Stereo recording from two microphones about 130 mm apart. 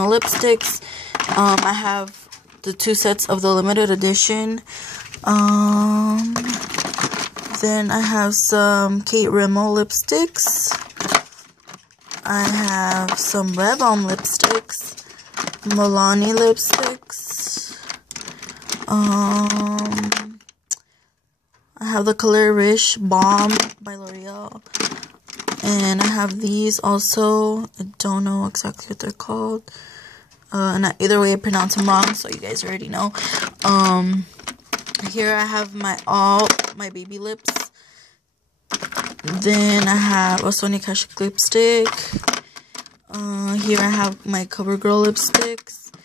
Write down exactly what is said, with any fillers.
lipsticks. Um, I have the two sets of the limited edition. Um, then I have some Kate Rimmel lipsticks. I have some Revlon lipsticks. Milani lipsticks. Um, I have the Color Riche Balm by L'Oreal. And I have these also. I don't know exactly what they're called. Uh, and I, either way I pronounce them wrong, so you guys already know. Um, here I have my all my baby lips. Then I have a Sonia Kashuk lipstick. Uh, here I have my CoverGirl lipsticks.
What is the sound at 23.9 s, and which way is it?
Speech, 40° right (ahead or behind).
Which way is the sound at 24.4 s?
20° right (ahead or behind).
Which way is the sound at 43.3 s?
45° right (ahead or behind).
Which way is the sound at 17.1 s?
35° right (ahead or behind).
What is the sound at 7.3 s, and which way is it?
Speech, 25° right (ahead or behind).